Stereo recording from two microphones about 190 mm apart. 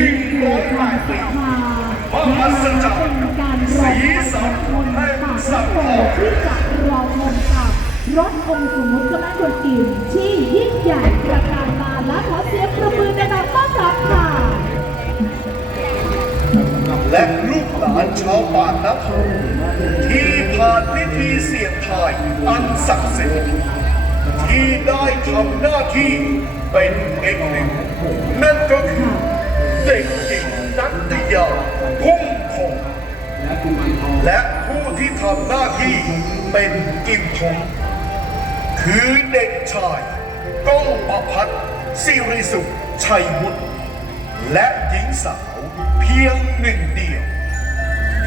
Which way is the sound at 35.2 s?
15° right (ahead or behind).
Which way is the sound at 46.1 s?
10° right (ahead or behind).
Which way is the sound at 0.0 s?
5° right (ahead or behind).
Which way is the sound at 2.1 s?
5° right (ahead or behind).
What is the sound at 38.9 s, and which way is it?
A man's voice, 15° right (ahead or behind).